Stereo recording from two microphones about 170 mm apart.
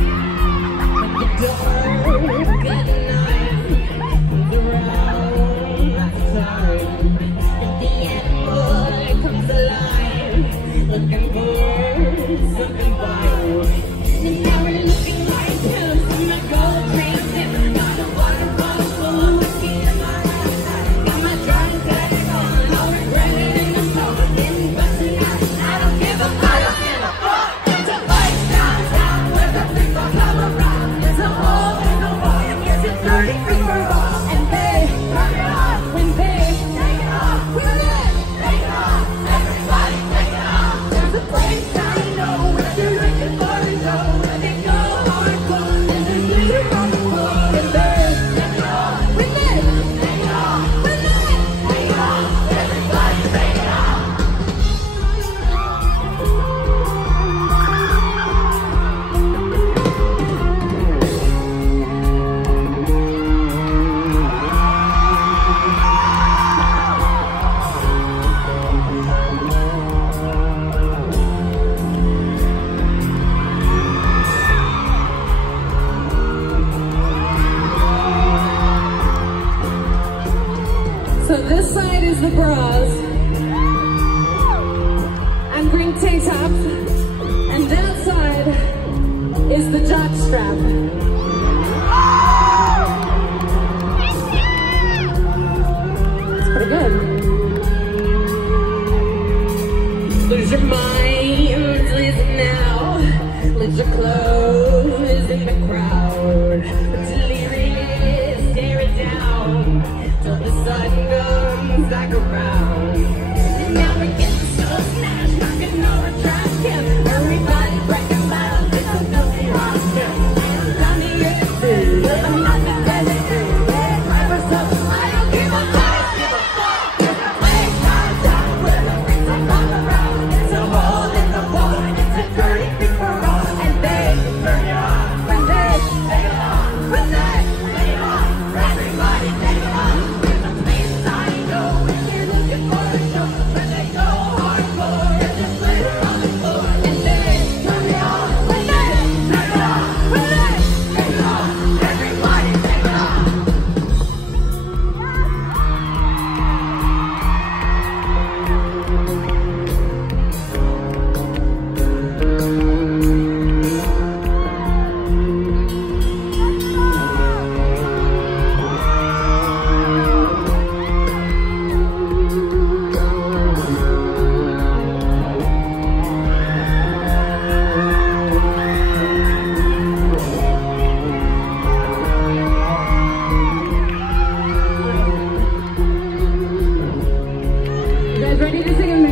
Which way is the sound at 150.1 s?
10° left (ahead or behind).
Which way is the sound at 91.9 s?
15° right (ahead or behind).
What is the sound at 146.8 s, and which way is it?
Music, 30° right (ahead or behind).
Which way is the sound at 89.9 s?
30° right (ahead or behind).